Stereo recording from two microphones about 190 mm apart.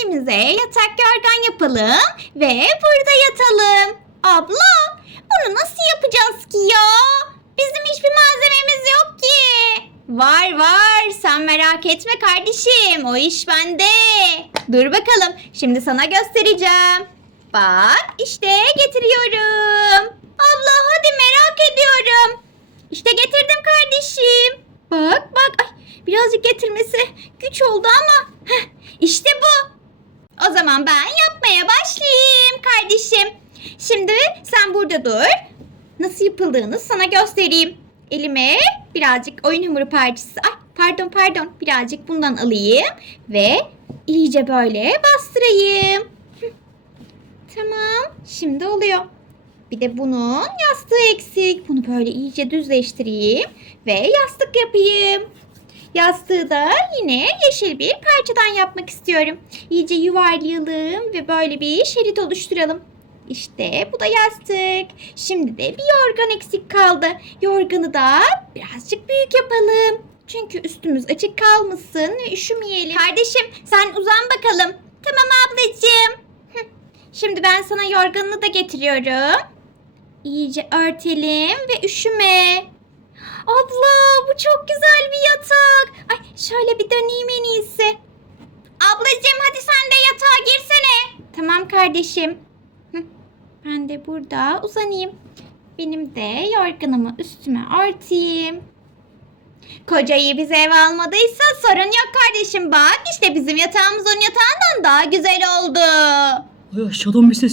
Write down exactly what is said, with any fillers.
Kendimize yatak yorgan yapalım ve burada yatalım. Abla, bunu nasıl yapacağız ki ya? Bizim hiçbir malzememiz yok ki. Var var, sen merak etme kardeşim, o iş bende. Dur bakalım, şimdi sana göstereceğim. Bak işte getiriyorum. Abla hadi, merak ediyorum. İşte getirdim kardeşim. Bak bak, ay, birazcık getirmesi güç oldu ama heh, işte bu. O zaman ben yapmaya başlayayım kardeşim. Şimdi sen burada dur. Nasıl yapıldığını sana göstereyim. Elime birazcık oyun hamuru parçası, ay pardon pardon birazcık bundan alayım ve iyice böyle bastırayım. Tamam, şimdi oluyor. Bir de bunun yastığı eksik. Bunu böyle iyice düzleştireyim ve yastık yapayım. Yastığı da yine yeşil bir parçadan yapmak istiyorum. İyice yuvarlayalım ve böyle bir şerit oluşturalım. İşte bu da yastık. Şimdi de bir yorgan eksik kaldı. Yorganı da birazcık büyük yapalım. Çünkü üstümüz açık kalmasın ve üşümeyelim. Kardeşim sen uzan bakalım. Tamam ablacığım. Şimdi ben sana yorganını da getiriyorum. İyice örtelim ve üşüme. Abla bu çok güzel bir yatak. Ay şöyle bir döneyim en iyisi. Ablacığım hadi sen de yatağa girsene. Tamam kardeşim. Ben de burada uzanayım. Benim de yorganımı üstüme örteyim. Kocayı bize ev almadıysa sorun yok kardeşim. Bak işte bizim yatağımız onun yatağından daha güzel oldu. Ay aşağıdan bir ses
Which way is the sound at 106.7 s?
Centre (ahead or behind).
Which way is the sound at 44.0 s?
55° right (ahead or behind).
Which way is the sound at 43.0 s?
55° right (ahead or behind).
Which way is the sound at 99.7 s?
50° right (ahead or behind).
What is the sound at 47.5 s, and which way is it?
A child's voice, 55° right (ahead or behind).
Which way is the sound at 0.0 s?
55° right (ahead or behind).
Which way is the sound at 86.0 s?
55° right (ahead or behind).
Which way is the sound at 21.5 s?
55° right (ahead or behind).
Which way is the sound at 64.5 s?
50° right (ahead or behind).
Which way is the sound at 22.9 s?
55° right (ahead or behind).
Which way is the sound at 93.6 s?
55° right (ahead or behind).